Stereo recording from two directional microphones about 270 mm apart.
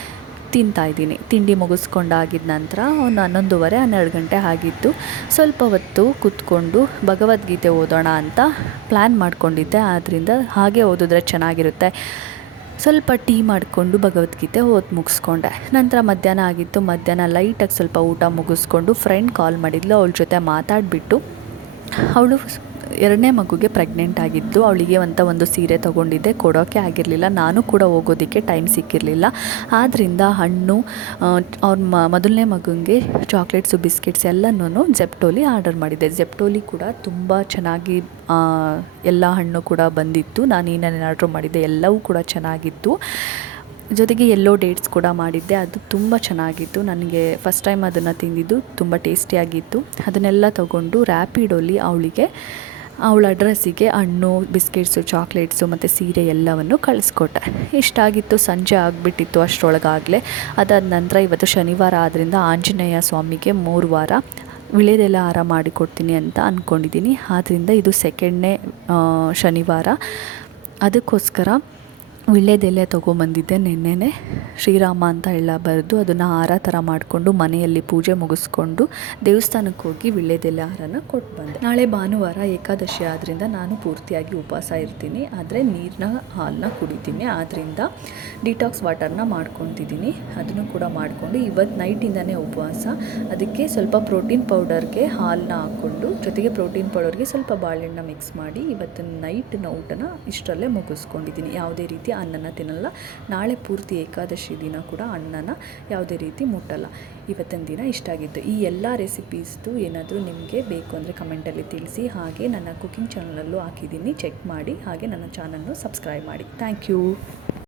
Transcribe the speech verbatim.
ತಿಂತಾಯಿದ್ದೀನಿ. ತಿಂಡಿ ಮುಗಿಸ್ಕೊಂಡಾಗಿದ್ದ ನಂತರ ಒಂದು ಹನ್ನೊಂದುವರೆ ಹನ್ನೆರಡು ಗಂಟೆ ಆಗಿತ್ತು. ಸ್ವಲ್ಪ ಹೊತ್ತು ಕೂತ್ಕೊಂಡು ಭಗವದ್ಗೀತೆ ಓದೋಣ ಅಂತ ಪ್ಲ್ಯಾನ್ ಮಾಡ್ಕೊಂಡಿದ್ದೆ. ಆದ್ದರಿಂದ ಹಾಗೆ ಓದಿದ್ರೆ ಚೆನ್ನಾಗಿರುತ್ತೆ. ಸ್ವಲ್ಪ ಟೀ ಮಾಡಿಕೊಂಡು ಭಗವದ್ಗೀತೆ ಓದಿ ಮುಗಿಸ್ಕೊಂಡೆ. ನಂತರ ಮಧ್ಯಾಹ್ನ ಆಗಿತ್ತು. ಮಧ್ಯಾಹ್ನ ಲೈಟಾಗಿ ಸ್ವಲ್ಪ ಊಟ ಮುಗಿಸ್ಕೊಂಡು ಫ್ರೆಂಡ್ ಕಾಲ್ ಮಾಡಿದ್ಲು. ಅವಳ ಜೊತೆ ಮಾತಾಡಿಬಿಟ್ಟು, ಅವಳು ಎರಡನೇ ಮಗುಗೆ ಪ್ರೆಗ್ನೆಂಟ್ ಆಗಿದ್ದು, ಅವಳಿಗೆ ಅಂತ ಒಂದು ಸೀರೆ ತೊಗೊಂಡಿದ್ದೆ, ಕೊಡೋಕ್ಕೆ ಆಗಿರಲಿಲ್ಲ. ನಾನು ಕೂಡ ಹೋಗೋದಕ್ಕೆ ಟೈಮ್ ಸಿಕ್ಕಿರಲಿಲ್ಲ. ಆದ್ದರಿಂದ ಹಣ್ಣು, ಅವ್ರ ಮೊದಲನೇ ಮಗುಗೆ ಚಾಕ್ಲೇಟ್ಸು ಬಿಸ್ಕೆಟ್ಸ್ ಎಲ್ಲನೂ ಜೆಪ್ಟೋಲಿ ಆರ್ಡರ್ ಮಾಡಿದ್ದೆ. ಜೆಪ್ಟೋಲಿ ಕೂಡ ತುಂಬ ಚೆನ್ನಾಗಿ ಎಲ್ಲ ಹಣ್ಣು ಕೂಡ ಬಂದಿತ್ತು. ನಾನು ಏನೇನು ಆರ್ಡ್ರ್ ಮಾಡಿದ್ದೆ ಎಲ್ಲವೂ ಕೂಡ ಚೆನ್ನಾಗಿತ್ತು. ಜೊತೆಗೆ ಯೆಲ್ಲೋ ಡೇಟ್ಸ್ ಕೂಡ ಮಾಡಿದ್ದೆ, ಅದು ತುಂಬ ಚೆನ್ನಾಗಿತ್ತು. ನನಗೆ ಫಸ್ಟ್ ಟೈಮ್ ಅದನ್ನು ತಿಂದಿದ್ದು, ತುಂಬ ಟೇಸ್ಟಿಯಾಗಿತ್ತು. ಅದನ್ನೆಲ್ಲ ತೊಗೊಂಡು ರ್ಯಾಪಿಡೋಲಿ ಅವಳಿಗೆ ಅವಳ ಅಡ್ರೆಸ್ಸಿಗೆ ಹಣ್ಣು, ಬಿಸ್ಕೆಟ್ಸು, ಚಾಕ್ಲೇಟ್ಸು ಮತ್ತು ಸೀರೆ ಎಲ್ಲವನ್ನು ಕಳಿಸ್ಕೊಟ್ಟೆ. ಇಷ್ಟಾಗಿತ್ತು. ಸಂಜೆ ಆಗಿಬಿಟ್ಟಿತ್ತು ಅಷ್ಟರೊಳಗಾಗಲೇ. ಅದಾದ ನಂತರ ಇವತ್ತು ಶನಿವಾರ ಆದ್ದರಿಂದ ಆಂಜನೇಯ ಸ್ವಾಮಿಗೆ ಮೂರು ವಾರ ವಿಳೆದೆಲೆ ಹಾರ ಮಾಡಿಕೊಡ್ತೀನಿ ಅಂತ ಅಂದ್ಕೊಂಡಿದ್ದೀನಿ. ಆದ್ದರಿಂದ ಇದು ಸೆಕೆಂಡ್ನೇ ಶನಿವಾರ. ಅದಕ್ಕೋಸ್ಕರ ವಿಳ್ಯದೆಲೆ ತೊಗೊಂಬಂದಿದ್ದೆ ನೆನ್ನೆನೆ. ಶ್ರೀರಾಮ ಅಂತ ಎಲ್ಲ ಬರೆದು ಅದನ್ನು ಹಾರ ಥರ ಮಾಡಿಕೊಂಡು ಮನೆಯಲ್ಲಿ ಪೂಜೆ ಮುಗಿಸ್ಕೊಂಡು ದೇವಸ್ಥಾನಕ್ಕೆ ಹೋಗಿ ವಿಳ್ಯದೆಲೆ ಹಾರನ ಕೊಟ್ಟು ಬಂದೆ. ನಾಳೆ ಭಾನುವಾರ ಏಕಾದಶಿ ಆದ್ದರಿಂದ ನಾನು ಪೂರ್ತಿಯಾಗಿ ಉಪವಾಸ ಇರ್ತೀನಿ. ಆದರೆ ನೀರನ್ನ ಹಾಲನ್ನ ಕುಡಿತೀನಿ. ಆದ್ದರಿಂದ ಡಿಟಾಕ್ಸ್ ವಾಟರ್ನ ಮಾಡ್ಕೊತಿದ್ದೀನಿ. ಅದನ್ನು ಕೂಡ ಮಾಡಿಕೊಂಡು ಇವತ್ತು ನೈಟಿಂದನೇ ಉಪವಾಸ. ಅದಕ್ಕೆ ಸ್ವಲ್ಪ ಪ್ರೋಟೀನ್ ಪೌಡರ್ಗೆ ಹಾಲನ್ನ ಹಾಕ್ಕೊಂಡು ಜೊತೆಗೆ ಪ್ರೋಟೀನ್ ಪೌಡರ್ಗೆ ಸ್ವಲ್ಪ ಬಾಳೆಹಣ್ಣು ಮಿಕ್ಸ್ ಮಾಡಿ ಇವತ್ತು ನೈಟ್ನ ಊಟನ ಇಷ್ಟರಲ್ಲೇ ಮುಗಿಸ್ಕೊಂಡಿದ್ದೀನಿ. ಯಾವುದೇ ರೀತಿ ಅನ್ನನ ತಿನ್ನಲ್ಲ. ನಾಳೆ ಪೂರ್ತಿ ಏಕಾದಶಿ ದಿನ ಕೂಡ ಅನ್ನನ ಯಾವುದೇ ರೀತಿ ಮುಟ್ಟಲ್ಲ. ಇವತ್ತಿನ ದಿನ ಇಷ್ಟ ಆಗಿತ್ತು. ಈ ಎಲ್ಲ ರೆಸಿಪೀಸ್ದು ಏನಾದರೂ ನಿಮಗೆ ಬೇಕು ಅಂದರೆ ಕಮೆಂಟಲ್ಲಿ ತಿಳಿಸಿ. ಹಾಗೆ ನನ್ನ ಕುಕಿಂಗ್ ಚಾನಲಲ್ಲೂ ಹಾಕಿದ್ದೀನಿ, ಚೆಕ್ ಮಾಡಿ. ಹಾಗೆ ನನ್ನ ಚಾನಲ್ನು ಸಬ್ಸ್ಕ್ರೈಬ್ ಮಾಡಿ. Thank you.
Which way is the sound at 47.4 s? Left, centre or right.
Right.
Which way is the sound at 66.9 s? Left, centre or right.
Right.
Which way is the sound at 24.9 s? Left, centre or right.
Right.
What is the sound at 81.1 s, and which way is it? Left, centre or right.
A woman's voice, right.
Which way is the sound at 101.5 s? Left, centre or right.
Right.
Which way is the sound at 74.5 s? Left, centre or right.
Right.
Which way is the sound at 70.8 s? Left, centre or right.
Right.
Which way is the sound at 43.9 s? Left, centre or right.
Right.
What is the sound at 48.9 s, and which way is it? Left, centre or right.
Speech, right.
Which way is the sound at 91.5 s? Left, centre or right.
Right.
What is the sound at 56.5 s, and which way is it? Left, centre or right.
Speech, right.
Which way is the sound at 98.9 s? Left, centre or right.
Right.